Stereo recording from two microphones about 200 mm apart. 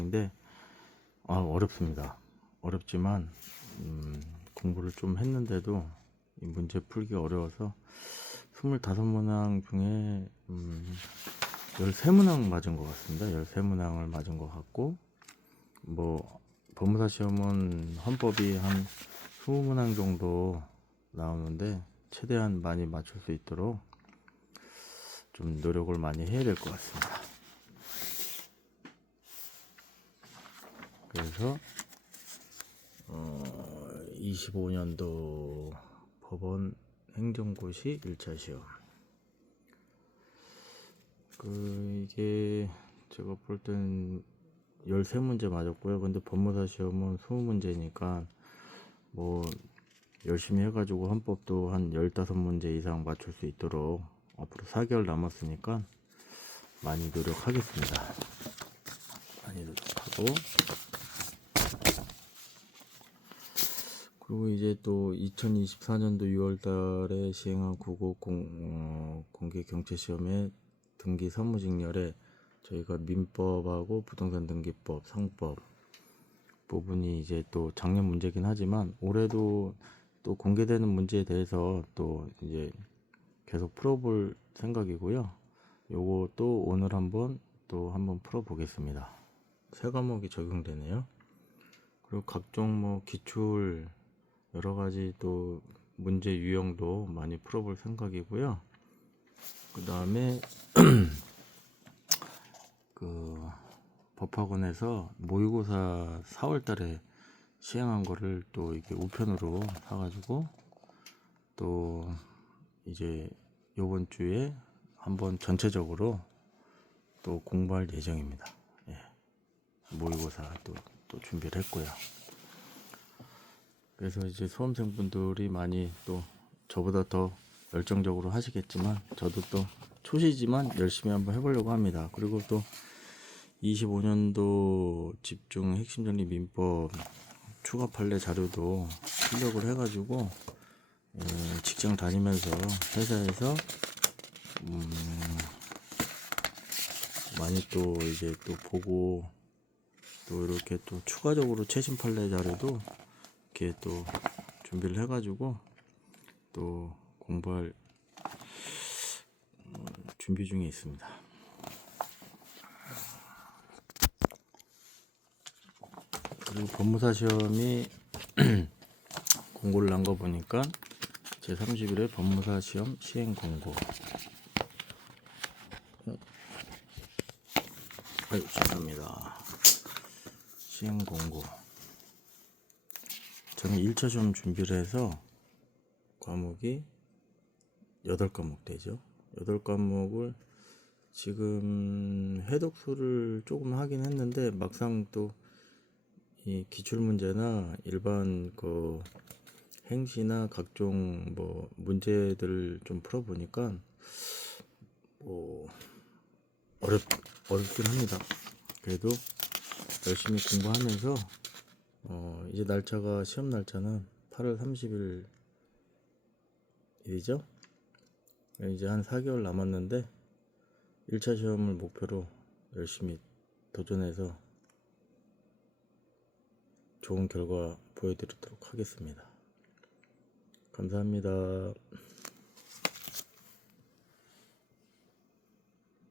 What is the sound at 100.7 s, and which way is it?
Throat clearing, 10° right (ahead or behind).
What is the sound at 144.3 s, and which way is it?
Scissors, 60° right (ahead or behind).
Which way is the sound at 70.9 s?
15° left (ahead or behind).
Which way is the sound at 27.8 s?
60° left (ahead or behind).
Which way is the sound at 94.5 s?
15° left (ahead or behind).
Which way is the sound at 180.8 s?
10° left (ahead or behind).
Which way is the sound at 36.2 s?
10° left (ahead or behind).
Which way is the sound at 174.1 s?
35° right (ahead or behind).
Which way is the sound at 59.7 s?
30° right (ahead or behind).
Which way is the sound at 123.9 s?
Centre (ahead or behind).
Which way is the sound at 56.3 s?
10° left (ahead or behind).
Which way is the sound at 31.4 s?
10° left (ahead or behind).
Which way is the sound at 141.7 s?
Centre (ahead or behind).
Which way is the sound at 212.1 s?
10° left (ahead or behind).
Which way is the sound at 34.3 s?
15° left (ahead or behind).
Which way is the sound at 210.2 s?
65° right (ahead or behind).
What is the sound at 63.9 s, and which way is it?
Speech, 15° left (ahead or behind).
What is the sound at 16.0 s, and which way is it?
Speech, 5° left (ahead or behind).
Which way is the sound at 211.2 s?
65° right (ahead or behind).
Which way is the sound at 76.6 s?
10° left (ahead or behind).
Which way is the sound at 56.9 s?
10° left (ahead or behind).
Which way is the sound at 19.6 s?
10° left (ahead or behind).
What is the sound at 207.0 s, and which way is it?
Speech, 60° right (ahead or behind).